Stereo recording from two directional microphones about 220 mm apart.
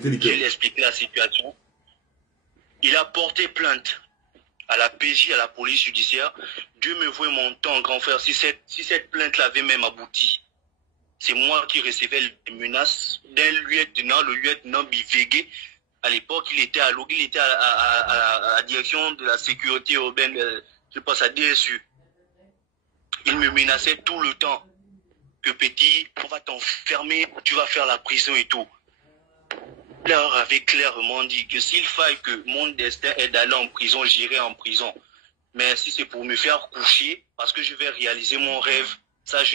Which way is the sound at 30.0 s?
40° right (ahead or behind).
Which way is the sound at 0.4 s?
40° right (ahead or behind).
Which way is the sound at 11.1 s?
40° right (ahead or behind).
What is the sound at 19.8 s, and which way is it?
Speech, 40° right (ahead or behind).